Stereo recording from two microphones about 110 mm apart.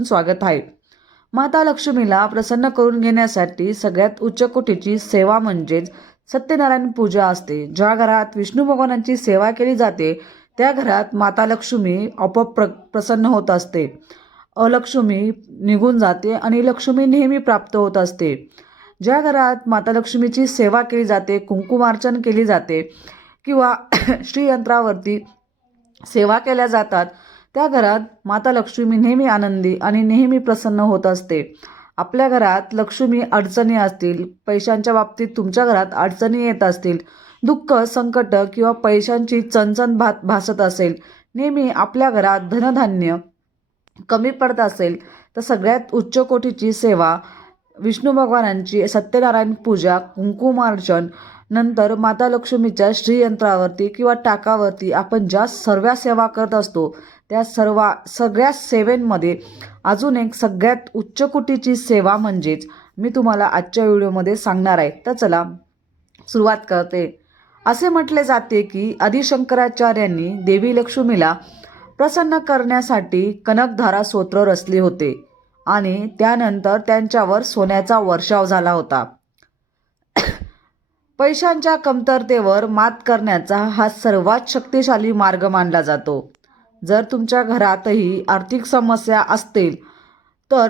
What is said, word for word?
स्वागत आहे. माता लक्ष्मीला प्रसन्न करून घेण्यासाठी सगळ्यात उच्च कोटीची सेवा म्हणजेच सत्यनारायण पूजा असते. ज्या घरात विष्णू भगवानांची सेवा केली जाते त्या घरात माता लक्ष्मी आपोआप प्र प्रसन्न होत असते. अलक्ष्मी निघून जाते आणि लक्ष्मी नेहमी प्राप्त होत असते. ज्या घरात माता लक्ष्मीची सेवा केली जाते, कुंकुमार्चन केली जाते किंवा श्रीयंत्रावरती सेवा केल्या जातात त्या घरात माता लक्ष्मी नेहमी आनंदी आणि नेहमी प्रसन्न होत असते. आपल्या घरात लक्ष्मी अडचणी असतील, पैशांच्या बाबतीत तुमच्या घरात अडचणी येत असतील, दुःख संकट किंवा पैशांची चणचण भा भासत असेल, नेहमी आपल्या घरात धनधान्य कमी पडत असेल तर सगळ्यात उच्च कोटीची सेवा विष्णू भगवानांची सत्यनारायण पूजा, कुंकुमार्चन, नंतर माता लक्ष्मीच्या श्रीयंत्रावरती किंवा टाकावरती आपण ज्या सर्व सेवा करत असतो त्या सर्व सगळ्या सेवेंमध्ये अजून एक सगळ्यात उच्च कोटीची सेवा म्हणजेच मी तुम्हाला आजच्या व्हिडिओमध्ये सांगणार आहे. तर चला सुरुवात करते. असे म्हटले जाते की आदिशंकराचार्यांनी देवी लक्ष्मीला प्रसन्न करण्यासाठी कनकधारा स्तोत्र रचले होते आणि त्यानंतर त्यांच्यावर सोन्याचा वर्षाव झाला होता. पैशांच्या कमतरतेवर मात करण्याचा हा सर्वात शक्तिशाली मार्ग मानला जातो. जर तुमच्या घरातही आर्थिक समस्या असतील तर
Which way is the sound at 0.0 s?
40° right (ahead or behind).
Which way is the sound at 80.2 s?
30° right (ahead or behind).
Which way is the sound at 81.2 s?
30° right (ahead or behind).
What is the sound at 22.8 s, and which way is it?
A woman's voice, 25° right (ahead or behind).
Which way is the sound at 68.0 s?
30° right (ahead or behind).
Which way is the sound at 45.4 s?
30° right (ahead or behind).